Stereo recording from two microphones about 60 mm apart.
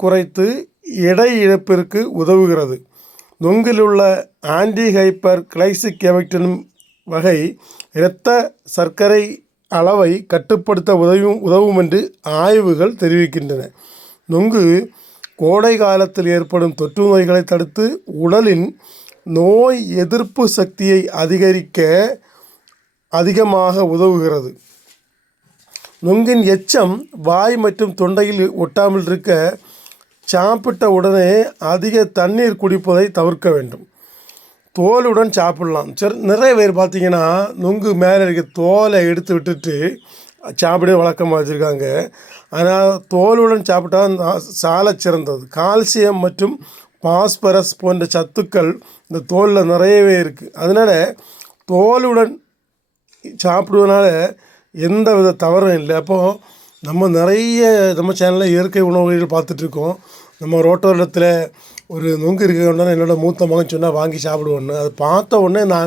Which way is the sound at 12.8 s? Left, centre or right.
Right.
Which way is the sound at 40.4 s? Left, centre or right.
Right.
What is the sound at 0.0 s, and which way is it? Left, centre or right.
Speech, right.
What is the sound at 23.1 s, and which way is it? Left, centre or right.
A man's voice, right.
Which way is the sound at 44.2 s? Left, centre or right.
Right.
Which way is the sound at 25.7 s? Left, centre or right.
Right.